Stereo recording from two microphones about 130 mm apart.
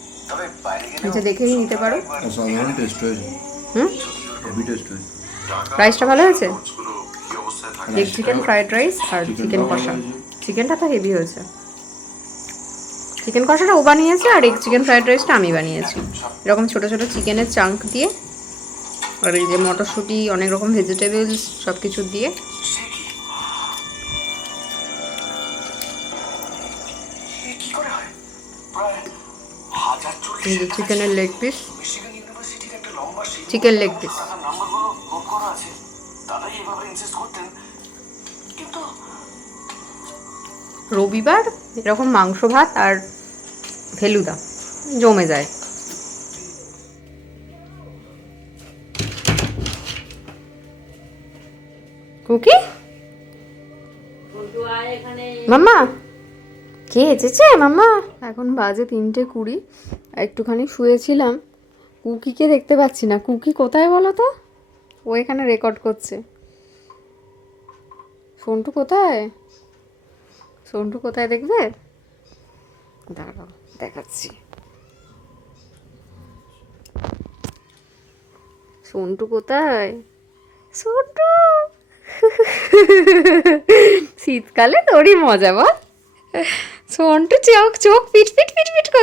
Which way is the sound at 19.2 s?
Centre (ahead or behind).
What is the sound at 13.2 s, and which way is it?
Speech, 15° right (ahead or behind).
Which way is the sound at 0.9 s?
30° right (ahead or behind).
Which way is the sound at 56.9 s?
15° left (ahead or behind).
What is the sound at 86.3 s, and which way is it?
A woman's voice, centre (ahead or behind).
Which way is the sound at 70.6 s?
25° left (ahead or behind).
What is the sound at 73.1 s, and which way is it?
A woman's voice, 25° left (ahead or behind).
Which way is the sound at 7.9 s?
15° right (ahead or behind).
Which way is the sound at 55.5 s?
10° left (ahead or behind).